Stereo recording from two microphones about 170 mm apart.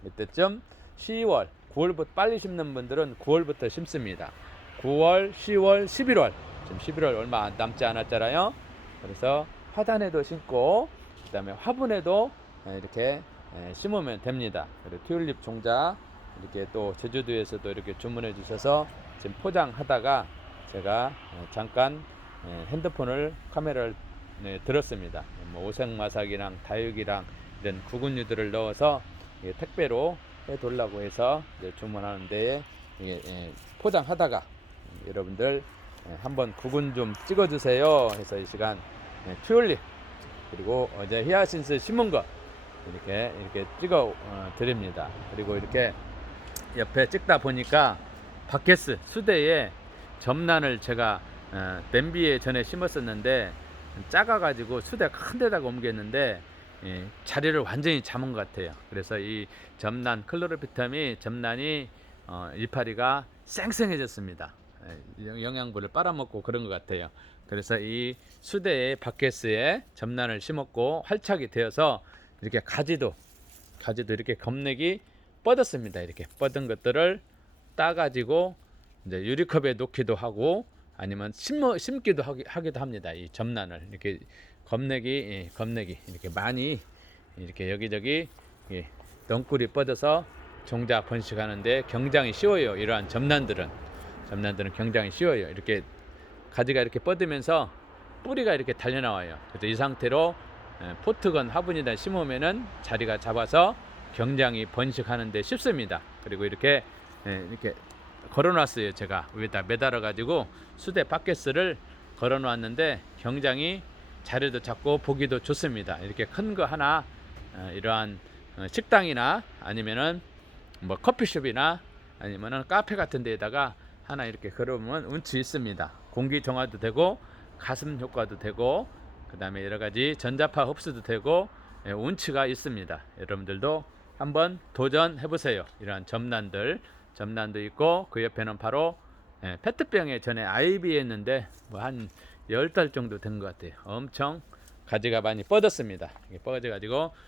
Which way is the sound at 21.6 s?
15° right (ahead or behind).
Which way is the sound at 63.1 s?
15° right (ahead or behind).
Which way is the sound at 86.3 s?
15° right (ahead or behind).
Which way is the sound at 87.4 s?
5° right (ahead or behind).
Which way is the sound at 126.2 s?
15° right (ahead or behind).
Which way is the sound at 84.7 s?
5° right (ahead or behind).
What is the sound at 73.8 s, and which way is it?
Speech, 20° right (ahead or behind).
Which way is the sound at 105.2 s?
5° right (ahead or behind).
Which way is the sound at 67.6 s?
20° right (ahead or behind).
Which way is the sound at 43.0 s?
15° right (ahead or behind).